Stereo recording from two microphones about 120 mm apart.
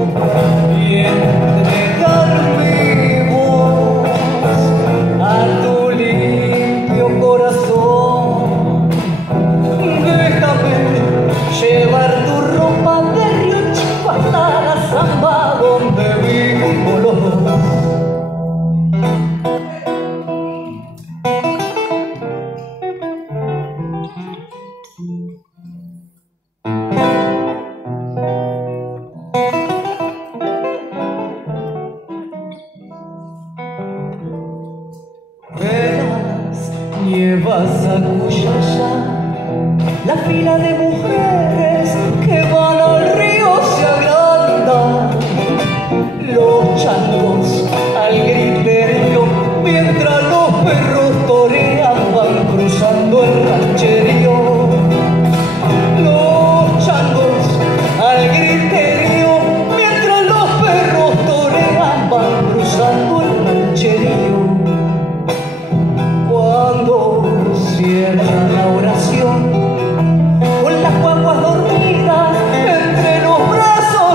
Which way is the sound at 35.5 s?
25° right (ahead or behind).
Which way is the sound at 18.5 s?
30° right (ahead or behind).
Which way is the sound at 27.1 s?
25° right (ahead or behind).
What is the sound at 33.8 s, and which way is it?
Music, 25° right (ahead or behind).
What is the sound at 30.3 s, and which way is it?
Guitar, 25° right (ahead or behind).